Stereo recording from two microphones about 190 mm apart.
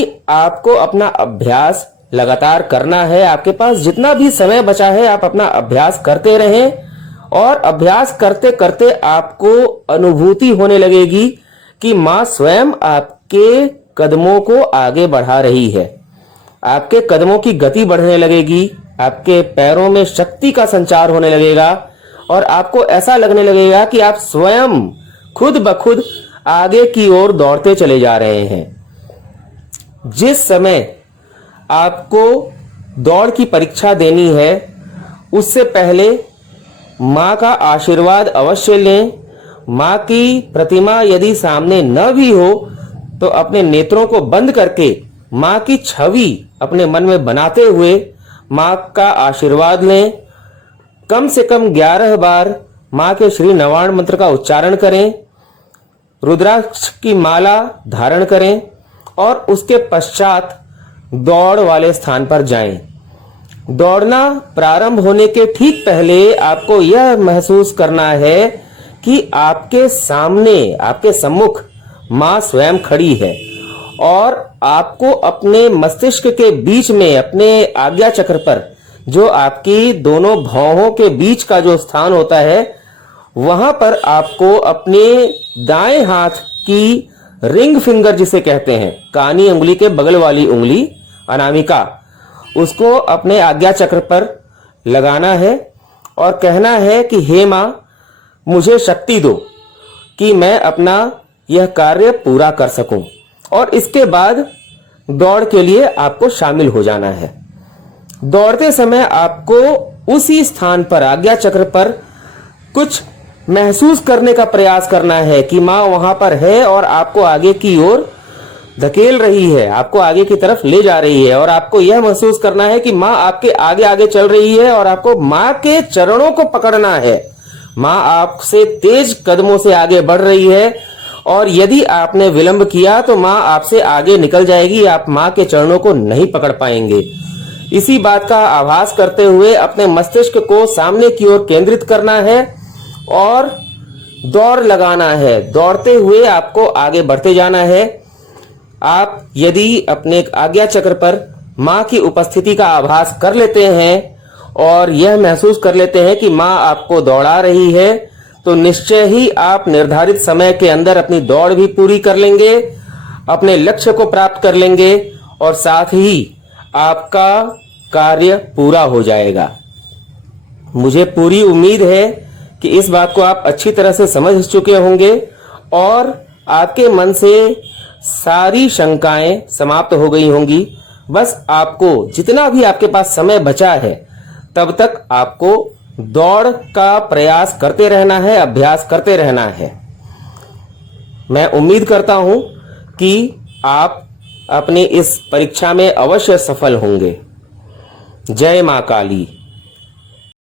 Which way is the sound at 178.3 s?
25° left (ahead or behind).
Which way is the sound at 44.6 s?
30° left (ahead or behind).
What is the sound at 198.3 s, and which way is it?
Speech, 30° left (ahead or behind).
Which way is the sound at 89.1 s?
25° left (ahead or behind).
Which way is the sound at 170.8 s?
30° left (ahead or behind).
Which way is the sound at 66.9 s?
25° left (ahead or behind).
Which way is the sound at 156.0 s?
25° left (ahead or behind).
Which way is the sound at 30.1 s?
30° left (ahead or behind).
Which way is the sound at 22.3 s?
30° left (ahead or behind).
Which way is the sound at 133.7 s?
25° left (ahead or behind).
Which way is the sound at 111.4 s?
30° left (ahead or behind).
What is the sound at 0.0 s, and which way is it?
Speech, 30° left (ahead or behind).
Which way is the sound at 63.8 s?
25° left (ahead or behind).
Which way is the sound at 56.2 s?
30° left (ahead or behind).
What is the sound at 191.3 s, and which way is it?
Speech, 30° left (ahead or behind).